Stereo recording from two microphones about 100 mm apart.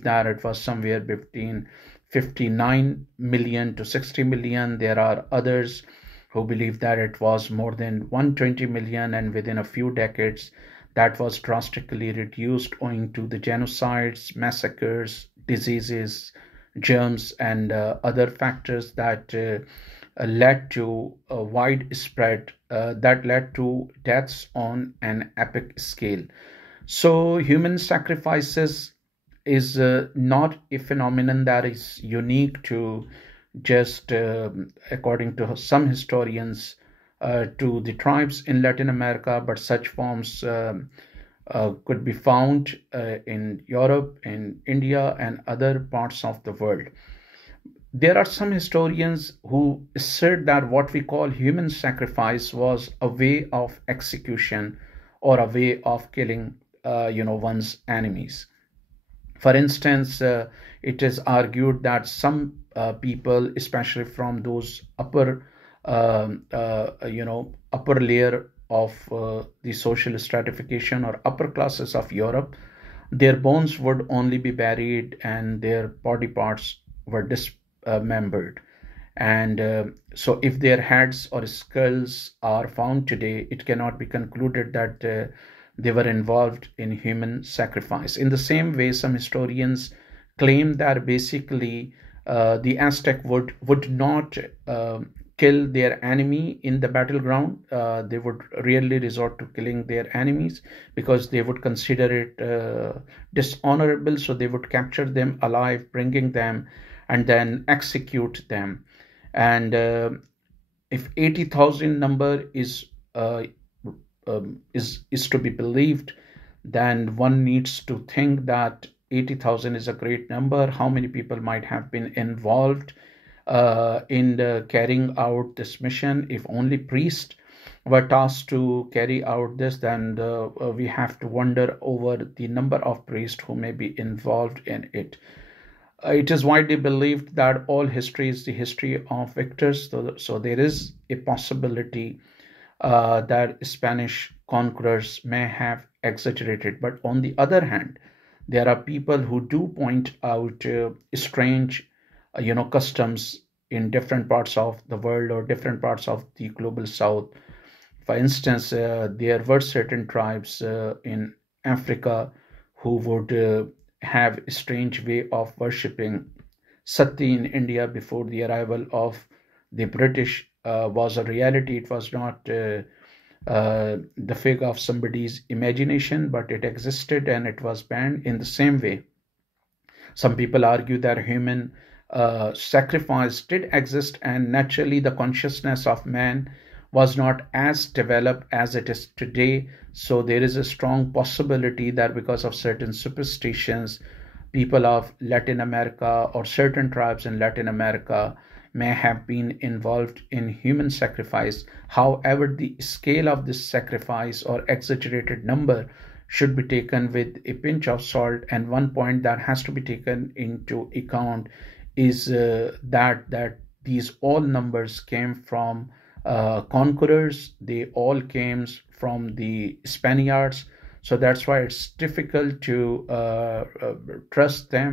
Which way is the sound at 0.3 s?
30° right (ahead or behind).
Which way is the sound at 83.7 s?
30° right (ahead or behind).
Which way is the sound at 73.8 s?
30° right (ahead or behind).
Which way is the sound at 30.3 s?
40° right (ahead or behind).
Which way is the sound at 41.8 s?
35° right (ahead or behind).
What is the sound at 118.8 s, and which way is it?
Speech, 60° right (ahead or behind).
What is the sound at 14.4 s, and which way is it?
Speech, 20° right (ahead or behind).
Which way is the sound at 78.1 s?
35° right (ahead or behind).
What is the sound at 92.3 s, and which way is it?
Speech, 55° right (ahead or behind).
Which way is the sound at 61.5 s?
40° right (ahead or behind).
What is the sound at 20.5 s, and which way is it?
Speech, 40° right (ahead or behind).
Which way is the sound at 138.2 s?
30° right (ahead or behind).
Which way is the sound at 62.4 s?
60° right (ahead or behind).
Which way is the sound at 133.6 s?
50° right (ahead or behind).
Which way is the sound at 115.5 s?
55° right (ahead or behind).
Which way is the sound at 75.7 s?
20° right (ahead or behind).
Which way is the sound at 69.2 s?
55° right (ahead or behind).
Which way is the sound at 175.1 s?
50° right (ahead or behind).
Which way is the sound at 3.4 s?
45° right (ahead or behind).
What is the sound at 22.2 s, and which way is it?
Speech, 35° right (ahead or behind).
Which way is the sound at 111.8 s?
35° right (ahead or behind).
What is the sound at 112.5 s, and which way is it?
Speech, 55° right (ahead or behind).